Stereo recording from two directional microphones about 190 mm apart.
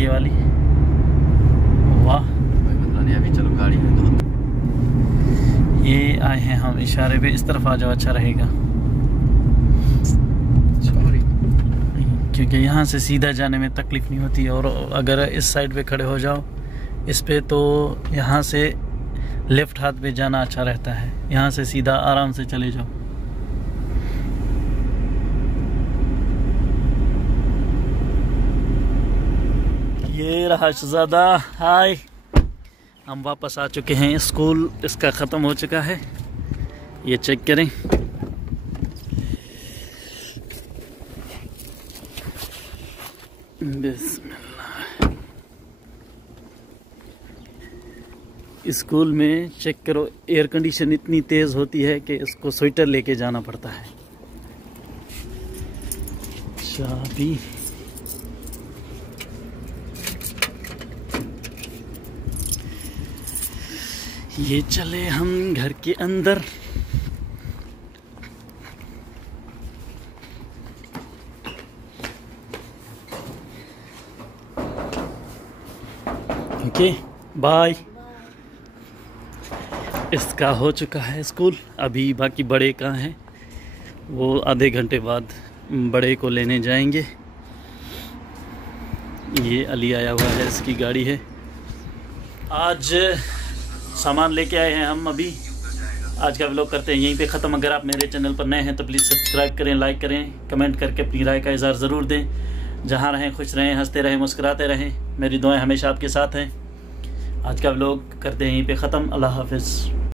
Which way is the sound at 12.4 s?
10° left (ahead or behind).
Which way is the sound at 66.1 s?
10° left (ahead or behind).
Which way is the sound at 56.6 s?
15° left (ahead or behind).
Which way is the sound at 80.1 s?
10° left (ahead or behind).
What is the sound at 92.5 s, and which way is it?
Speech, 5° right (ahead or behind).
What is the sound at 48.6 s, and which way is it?
Speech, 15° left (ahead or behind).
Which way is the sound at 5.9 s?
5° left (ahead or behind).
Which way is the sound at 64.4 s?
5° left (ahead or behind).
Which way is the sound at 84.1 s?
10° left (ahead or behind).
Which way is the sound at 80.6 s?
25° left (ahead or behind).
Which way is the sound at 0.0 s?
5° left (ahead or behind).